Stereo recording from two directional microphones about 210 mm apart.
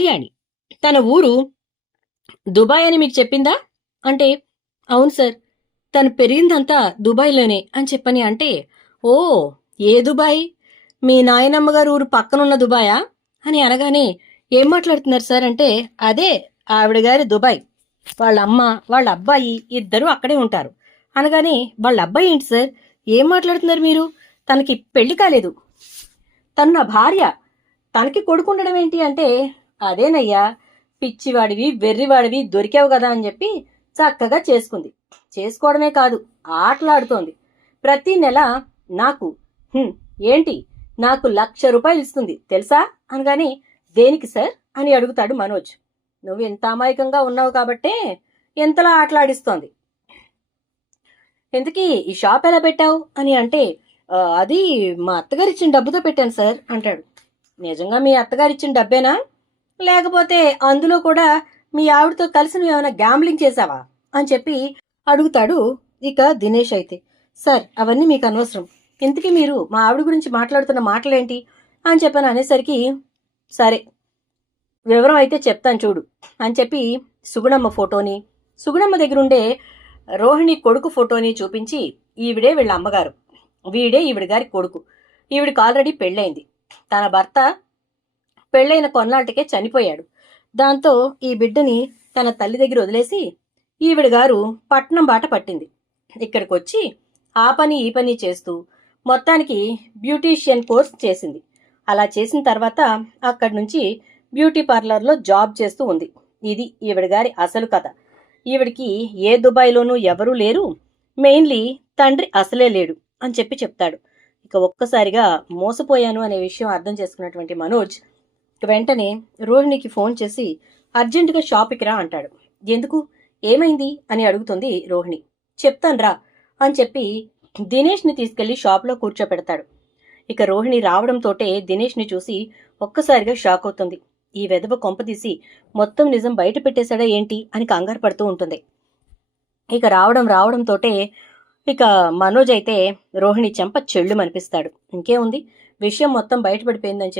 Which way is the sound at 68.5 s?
20° left (ahead or behind).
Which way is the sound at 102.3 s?
5° left (ahead or behind).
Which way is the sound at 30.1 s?
10° left (ahead or behind).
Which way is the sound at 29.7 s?
25° left (ahead or behind).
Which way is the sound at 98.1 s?
15° left (ahead or behind).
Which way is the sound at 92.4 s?
10° left (ahead or behind).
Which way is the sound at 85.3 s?
15° left (ahead or behind).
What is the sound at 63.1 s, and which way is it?
Speech, 15° left (ahead or behind).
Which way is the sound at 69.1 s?
15° left (ahead or behind).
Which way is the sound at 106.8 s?
15° left (ahead or behind).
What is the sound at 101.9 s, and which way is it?
Speech, 15° left (ahead or behind).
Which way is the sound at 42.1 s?
15° left (ahead or behind).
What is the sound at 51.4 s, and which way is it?
Speech, 10° left (ahead or behind).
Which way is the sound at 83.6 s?
20° left (ahead or behind).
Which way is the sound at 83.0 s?
35° left (ahead or behind).